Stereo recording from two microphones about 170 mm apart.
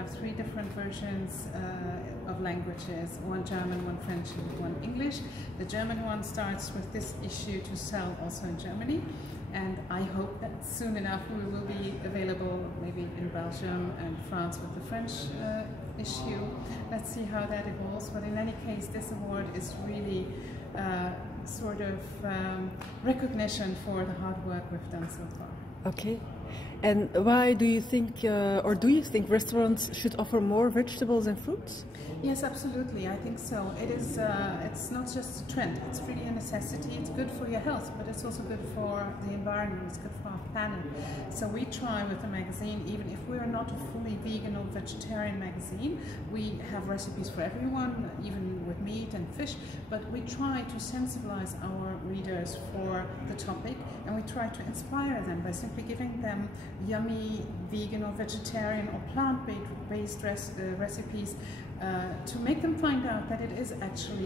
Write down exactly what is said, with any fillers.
Three different versions uh, of languages, one German, one French and one English. The German one starts with this issue to sell also in Germany, and I hope that soon enough we will be available maybe in Belgium and France with the French uh, issue. Let's see how that evolves, but in any case this award is really uh, sort of um, recognition for the hard work we've done so far. Okay. And why do you think, uh, or do you think restaurants should offer more vegetables and fruits? Yes, absolutely. I think so. It is. Uh, it's not just a trend. It's really a necessity. It's good for your health, but it's also good for the environment. It's good for our planet. So we try with the magazine, even if we are not a fully vegan or vegetarian magazine, we have recipes for everyone, even with meat and fish. But we try to sensibilize our readers for the topic, and we try to inspire them by simply giving them yummy vegan or vegetarian or plant-based res uh, recipes uh, to make them find out that it is actually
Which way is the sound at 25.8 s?
25° left (ahead or behind).